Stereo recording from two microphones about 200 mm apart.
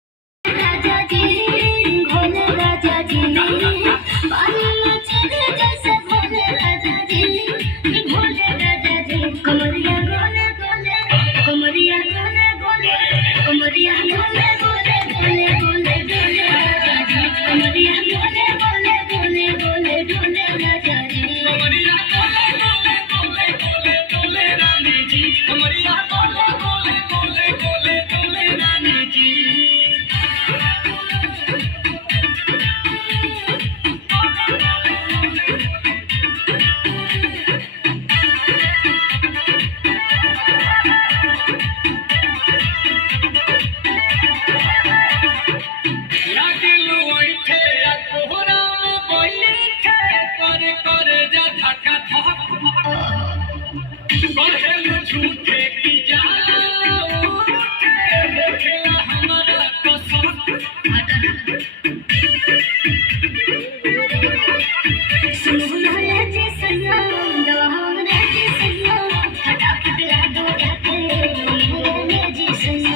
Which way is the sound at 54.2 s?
60° right (ahead or behind).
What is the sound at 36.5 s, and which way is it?
Music, 60° right (ahead or behind).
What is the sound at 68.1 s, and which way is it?
Music, 60° right (ahead or behind).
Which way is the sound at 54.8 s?
60° right (ahead or behind).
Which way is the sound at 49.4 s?
60° right (ahead or behind).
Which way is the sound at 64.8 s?
60° right (ahead or behind).